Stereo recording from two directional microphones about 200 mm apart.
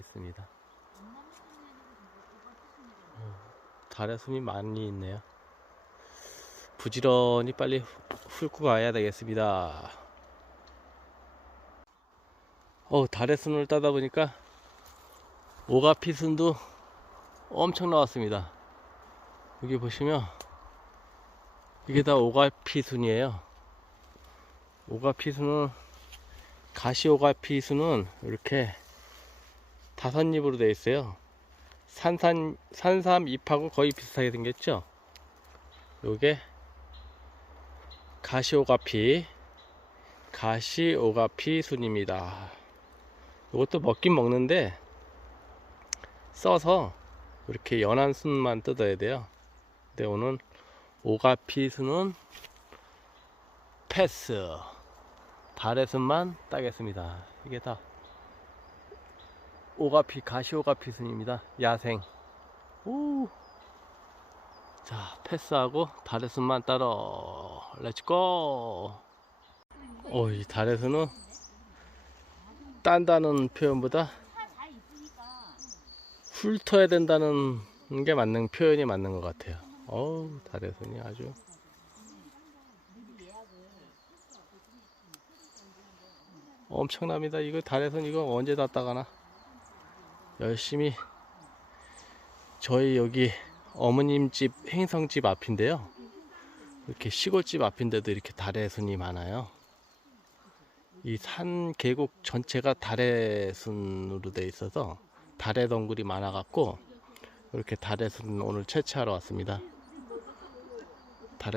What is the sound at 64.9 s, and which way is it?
Speech, 5° right (ahead or behind).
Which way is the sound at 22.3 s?
Centre (ahead or behind).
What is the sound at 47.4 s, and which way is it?
Speech, centre (ahead or behind).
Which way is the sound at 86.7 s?
Centre (ahead or behind).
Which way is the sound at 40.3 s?
Centre (ahead or behind).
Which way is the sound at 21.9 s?
5° left (ahead or behind).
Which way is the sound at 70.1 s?
Centre (ahead or behind).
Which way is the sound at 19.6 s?
Centre (ahead or behind).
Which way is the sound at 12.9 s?
5° right (ahead or behind).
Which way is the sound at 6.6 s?
Centre (ahead or behind).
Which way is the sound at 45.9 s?
Centre (ahead or behind).